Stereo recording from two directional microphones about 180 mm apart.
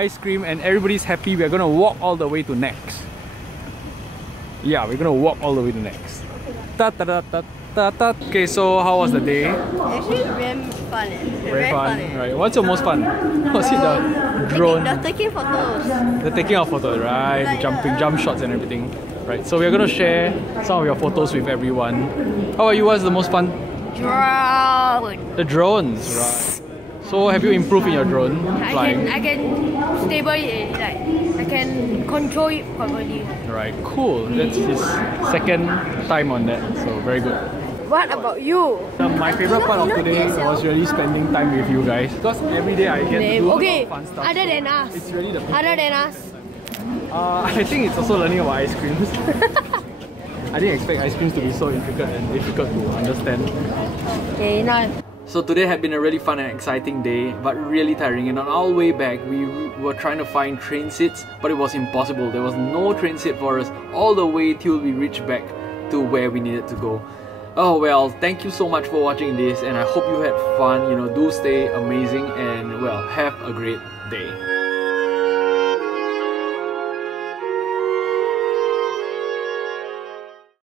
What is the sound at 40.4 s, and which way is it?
Speech, 25° right (ahead or behind).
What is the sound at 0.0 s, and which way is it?
Speech, 15° right (ahead or behind).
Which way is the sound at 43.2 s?
50° right (ahead or behind).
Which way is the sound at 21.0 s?
Centre (ahead or behind).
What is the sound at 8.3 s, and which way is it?
Speech, centre (ahead or behind).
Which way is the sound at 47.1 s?
15° left (ahead or behind).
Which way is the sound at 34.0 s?
5° right (ahead or behind).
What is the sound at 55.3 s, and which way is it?
Speech, centre (ahead or behind).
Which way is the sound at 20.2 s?
15° left (ahead or behind).